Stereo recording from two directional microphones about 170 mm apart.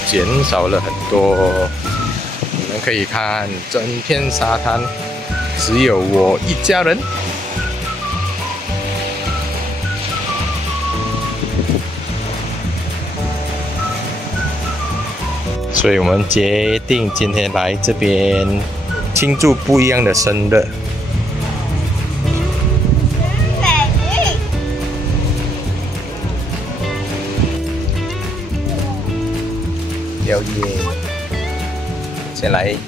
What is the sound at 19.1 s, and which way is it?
Speech, 15° right (ahead or behind).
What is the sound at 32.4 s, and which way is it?
Speech, 5° left (ahead or behind).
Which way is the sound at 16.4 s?
Centre (ahead or behind).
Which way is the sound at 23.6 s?
5° left (ahead or behind).